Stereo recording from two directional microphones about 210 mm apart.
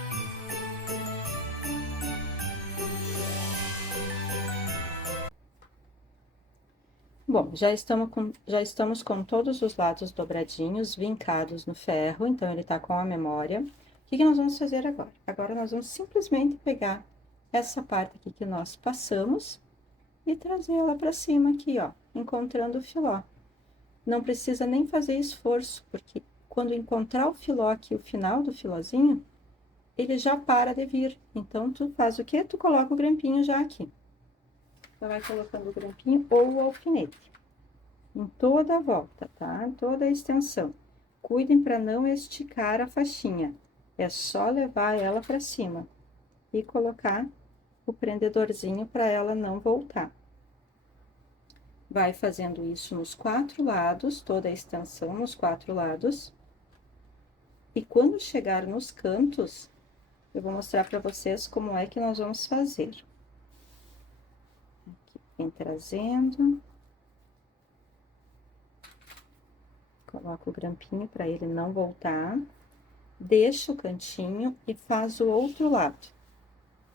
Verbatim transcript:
Bom, já estamos com, já estamos com todos os lados dobradinhos, vincados no ferro, então ele tá com a memória. O que que nós vamos fazer agora? Agora nós vamos simplesmente pegar essa parte aqui que nós passamos e trazer ela pra cima aqui, ó, encontrando o filó. Não precisa nem fazer esforço, porque quando encontrar o filó aqui, o final do filózinho, ele já para de vir. Então, tu faz o quê? Tu coloca o grampinho já aqui. Você vai colocando o grampinho ou o alfinete em toda a volta, tá? Em toda a extensão. Cuidem para não esticar a faixinha. É só levar ela para cima e colocar o prendedorzinho para ela não voltar. Vai fazendo isso nos quatro lados, toda a extensão nos quatro lados. E quando chegar nos cantos, eu vou mostrar para vocês como é que nós vamos fazer. Vem trazendo, coloca o grampinho para ele não voltar, deixa o cantinho e faz o outro lado.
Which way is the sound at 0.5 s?
Centre (ahead or behind).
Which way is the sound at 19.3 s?
30° left (ahead or behind).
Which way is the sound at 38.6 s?
35° left (ahead or behind).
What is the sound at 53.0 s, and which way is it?
Speech, 55° left (ahead or behind).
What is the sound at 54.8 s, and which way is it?
Speech, 55° left (ahead or behind).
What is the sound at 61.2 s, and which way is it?
Speech, 45° left (ahead or behind).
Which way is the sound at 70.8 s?
35° left (ahead or behind).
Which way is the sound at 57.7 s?
55° left (ahead or behind).